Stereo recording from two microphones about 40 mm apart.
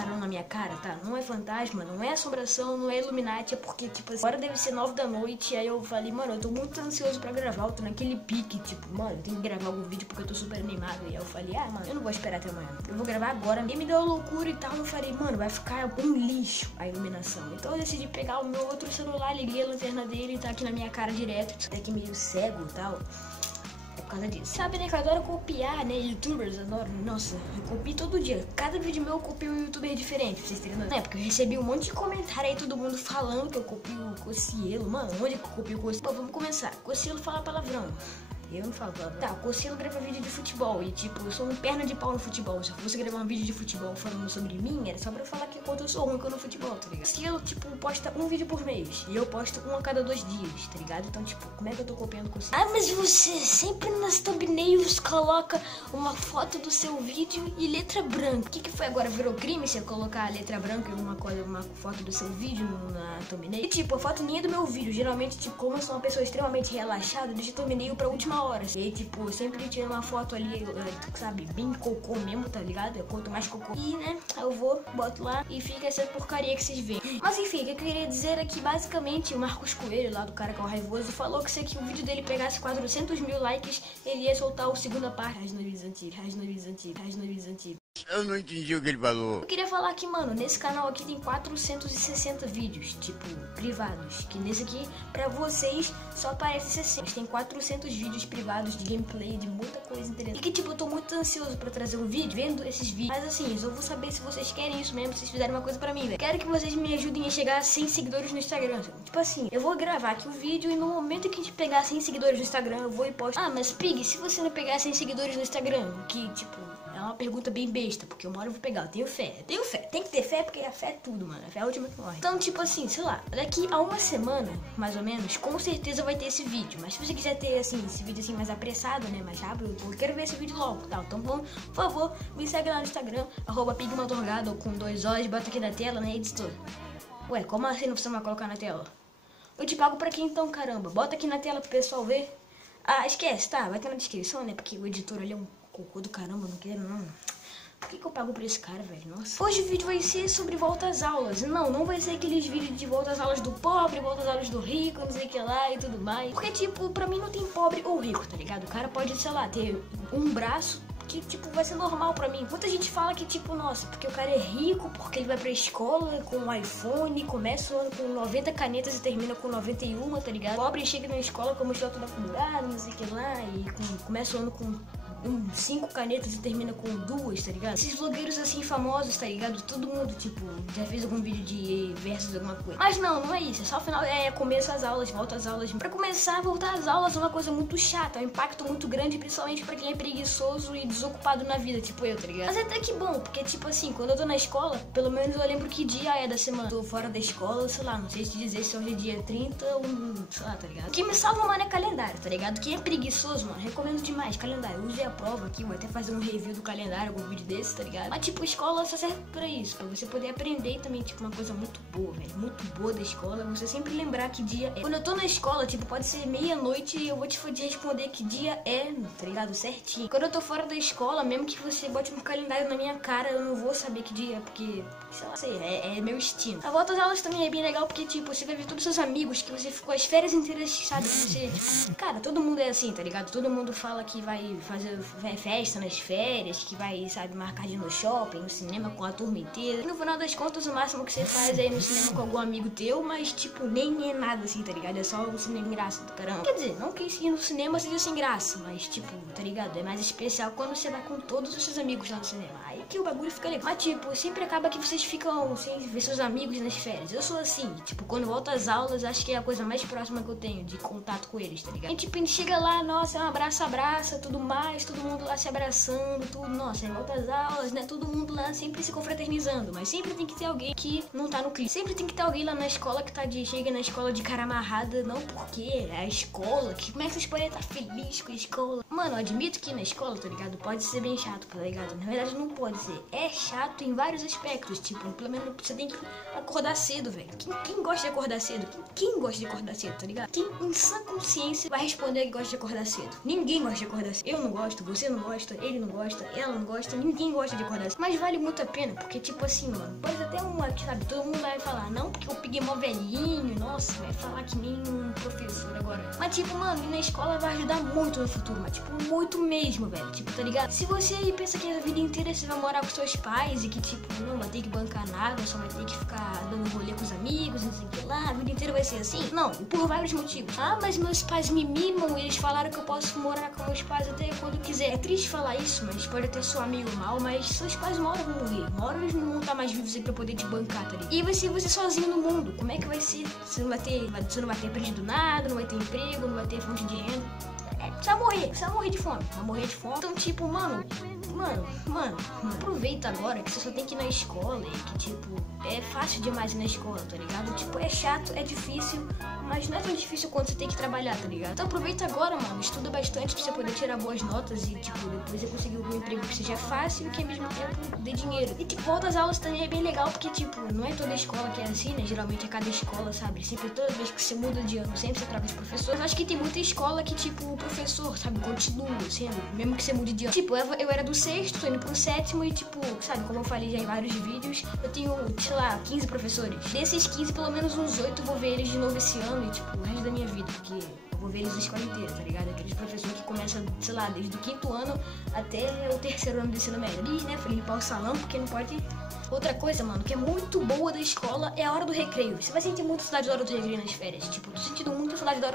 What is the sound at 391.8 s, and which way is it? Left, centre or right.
Speech, right.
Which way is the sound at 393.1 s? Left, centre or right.
Centre.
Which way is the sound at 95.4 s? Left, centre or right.
Right.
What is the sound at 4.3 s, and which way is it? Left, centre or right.
Speech, right.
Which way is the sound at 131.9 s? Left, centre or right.
Right.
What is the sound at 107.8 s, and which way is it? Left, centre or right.
A woman's voice, right.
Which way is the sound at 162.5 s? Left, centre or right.
Right.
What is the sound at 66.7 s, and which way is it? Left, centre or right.
A woman's voice, right.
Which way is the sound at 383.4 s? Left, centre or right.
Right.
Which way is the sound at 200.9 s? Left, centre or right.
Right.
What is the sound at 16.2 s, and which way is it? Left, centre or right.
Speech, right.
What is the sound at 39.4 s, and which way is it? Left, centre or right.
Speech, right.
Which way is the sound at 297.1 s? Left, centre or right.
Centre.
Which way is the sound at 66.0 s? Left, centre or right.
Right.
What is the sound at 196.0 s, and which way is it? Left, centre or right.
A woman's voice, centre.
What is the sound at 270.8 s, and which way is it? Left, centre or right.
A woman's voice, right.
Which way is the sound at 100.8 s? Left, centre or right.
Right.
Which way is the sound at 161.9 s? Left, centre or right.
Right.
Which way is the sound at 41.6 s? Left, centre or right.
Right.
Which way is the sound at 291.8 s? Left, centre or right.
Centre.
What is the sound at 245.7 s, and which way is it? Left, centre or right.
A woman's voice, right.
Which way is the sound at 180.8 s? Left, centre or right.
Right.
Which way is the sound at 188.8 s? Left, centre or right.
Right.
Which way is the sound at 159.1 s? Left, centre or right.
Right.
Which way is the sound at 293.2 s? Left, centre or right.
Centre.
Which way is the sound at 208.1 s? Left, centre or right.
Right.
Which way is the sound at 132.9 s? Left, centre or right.
Right.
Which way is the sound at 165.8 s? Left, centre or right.
Right.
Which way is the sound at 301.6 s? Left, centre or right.
Centre.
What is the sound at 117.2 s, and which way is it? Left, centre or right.
A woman's voice, centre.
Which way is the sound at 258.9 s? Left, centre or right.
Right.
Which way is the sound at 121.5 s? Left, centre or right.
Right.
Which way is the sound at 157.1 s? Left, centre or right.
Right.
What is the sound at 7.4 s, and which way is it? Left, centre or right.
Speech, right.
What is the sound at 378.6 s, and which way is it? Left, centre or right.
A woman's voice, right.